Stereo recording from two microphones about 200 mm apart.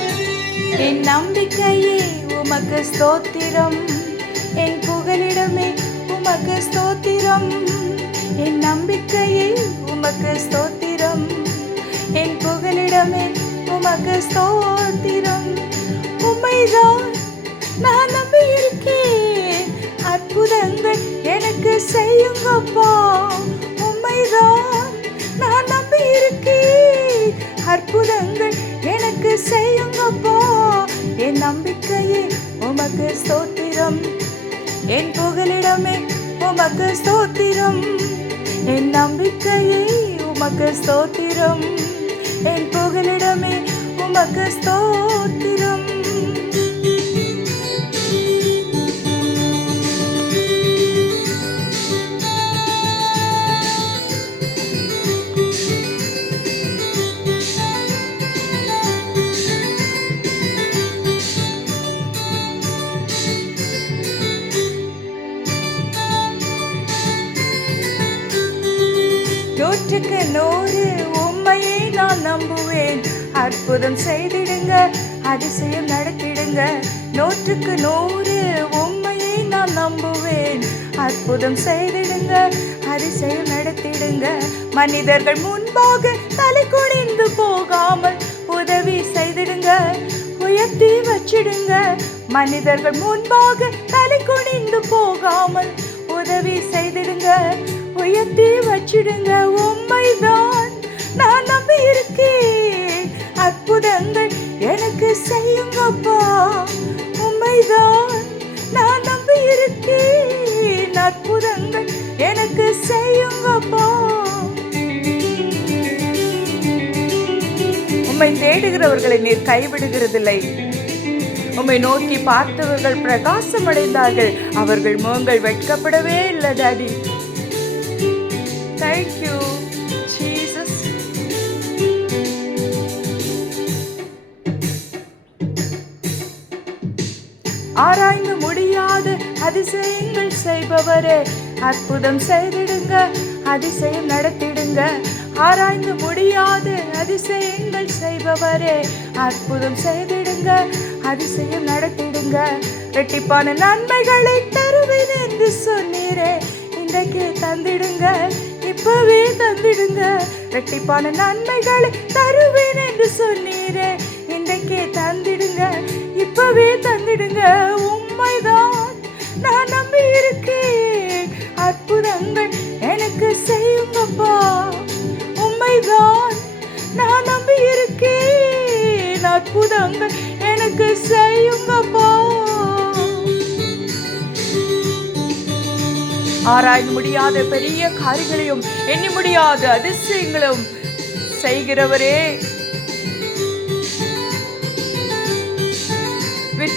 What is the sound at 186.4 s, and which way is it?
Speech, 5° left (ahead or behind).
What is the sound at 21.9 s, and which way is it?
Music, 10° left (ahead or behind).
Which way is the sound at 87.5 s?
10° left (ahead or behind).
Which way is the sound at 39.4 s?
15° left (ahead or behind).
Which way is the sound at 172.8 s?
10° left (ahead or behind).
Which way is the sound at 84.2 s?
10° left (ahead or behind).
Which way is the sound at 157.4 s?
10° left (ahead or behind).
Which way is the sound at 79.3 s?
10° left (ahead or behind).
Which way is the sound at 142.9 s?
10° left (ahead or behind).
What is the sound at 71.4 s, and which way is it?
Music, 10° left (ahead or behind).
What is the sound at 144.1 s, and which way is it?
Speech, 5° left (ahead or behind).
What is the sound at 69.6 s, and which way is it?
Music, 15° left (ahead or behind).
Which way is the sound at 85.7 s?
15° left (ahead or behind).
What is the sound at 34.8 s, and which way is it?
Music, 15° left (ahead or behind).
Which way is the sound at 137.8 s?
10° left (ahead or behind).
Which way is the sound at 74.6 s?
10° left (ahead or behind).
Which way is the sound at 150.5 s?
10° left (ahead or behind).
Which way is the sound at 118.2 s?
10° left (ahead or behind).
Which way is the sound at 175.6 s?
5° left (ahead or behind).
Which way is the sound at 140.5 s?
5° left (ahead or behind).